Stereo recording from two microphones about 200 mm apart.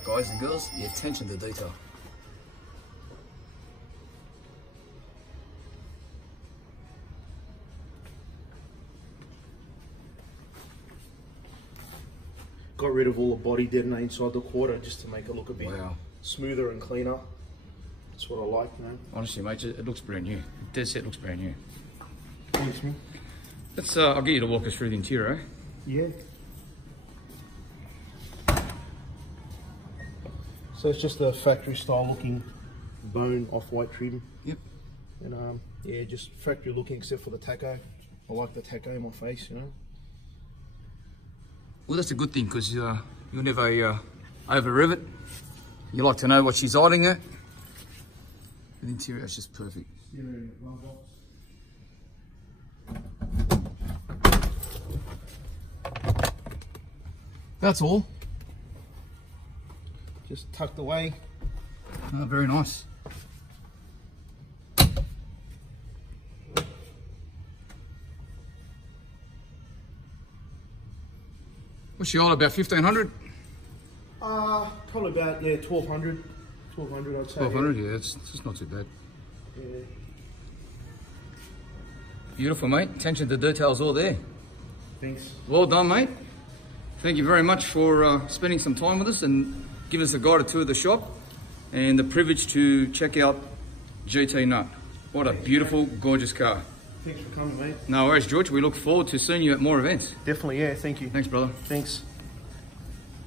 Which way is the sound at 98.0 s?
Centre (ahead or behind).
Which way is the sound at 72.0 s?
Centre (ahead or behind).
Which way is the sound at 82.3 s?
10° right (ahead or behind).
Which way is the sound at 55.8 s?
Centre (ahead or behind).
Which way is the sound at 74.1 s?
20° left (ahead or behind).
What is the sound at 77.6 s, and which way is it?
A man's voice, 5° right (ahead or behind).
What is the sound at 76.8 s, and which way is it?
A man's voice, 60° left (ahead or behind).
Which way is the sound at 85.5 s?
10° right (ahead or behind).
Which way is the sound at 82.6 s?
5° right (ahead or behind).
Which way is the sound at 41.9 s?
Centre (ahead or behind).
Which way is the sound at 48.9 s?
15° right (ahead or behind).